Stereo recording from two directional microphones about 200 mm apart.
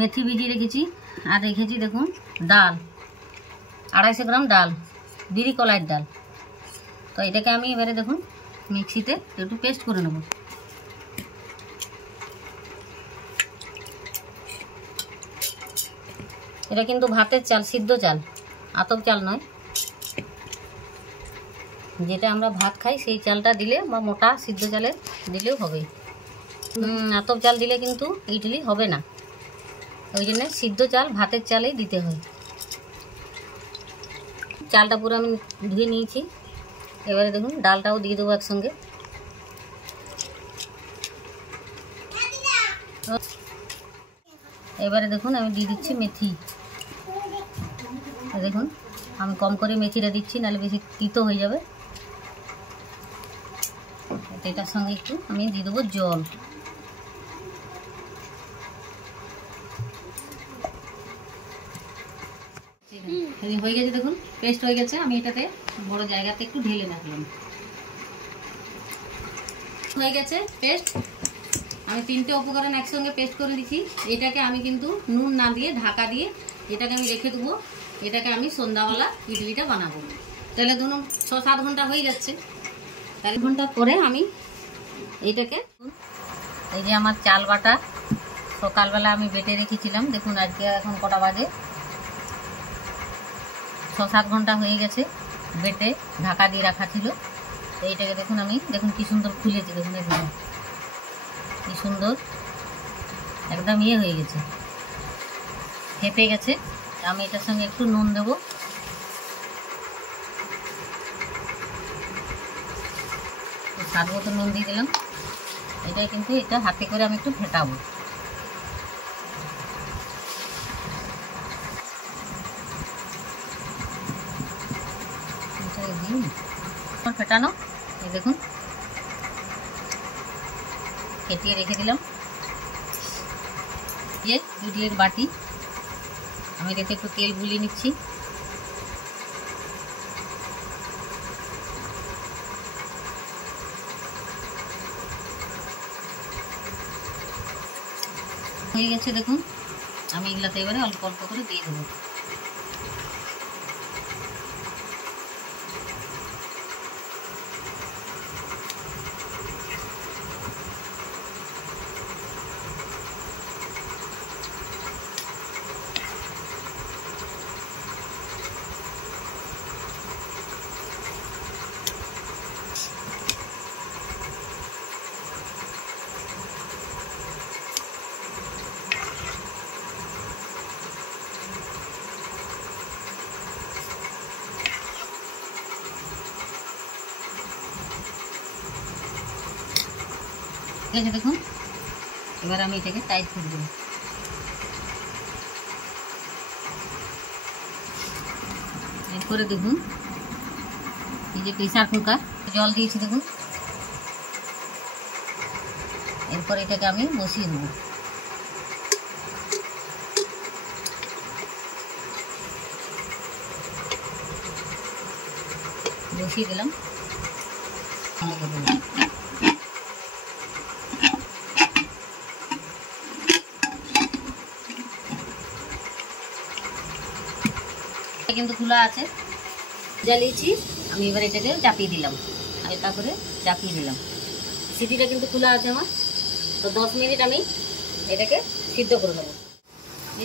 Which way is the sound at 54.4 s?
25° right (ahead or behind).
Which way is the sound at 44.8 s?
20° right (ahead or behind).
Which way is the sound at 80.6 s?
50° right (ahead or behind).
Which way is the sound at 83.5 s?
25° right (ahead or behind).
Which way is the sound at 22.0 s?
35° right (ahead or behind).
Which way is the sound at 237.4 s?
5° right (ahead or behind).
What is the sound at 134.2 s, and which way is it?
Speech, centre (ahead or behind).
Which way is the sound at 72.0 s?
45° right (ahead or behind).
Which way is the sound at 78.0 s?
45° right (ahead or behind).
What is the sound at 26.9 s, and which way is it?
A woman's voice, 20° right (ahead or behind).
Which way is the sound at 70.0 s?
50° right (ahead or behind).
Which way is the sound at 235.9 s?
5° right (ahead or behind).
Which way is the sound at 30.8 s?
20° right (ahead or behind).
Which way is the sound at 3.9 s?
20° right (ahead or behind).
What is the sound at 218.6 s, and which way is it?
Rub, 10° right (ahead or behind).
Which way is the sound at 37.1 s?
15° right (ahead or behind).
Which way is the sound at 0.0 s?
15° right (ahead or behind).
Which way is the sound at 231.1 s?
10° right (ahead or behind).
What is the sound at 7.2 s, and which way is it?
Speech, 20° right (ahead or behind).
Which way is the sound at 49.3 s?
15° right (ahead or behind).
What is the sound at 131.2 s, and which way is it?
Speech, 10° right (ahead or behind).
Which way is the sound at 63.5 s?
45° right (ahead or behind).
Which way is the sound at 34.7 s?
20° right (ahead or behind).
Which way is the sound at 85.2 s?
35° right (ahead or behind).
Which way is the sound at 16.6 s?
25° right (ahead or behind).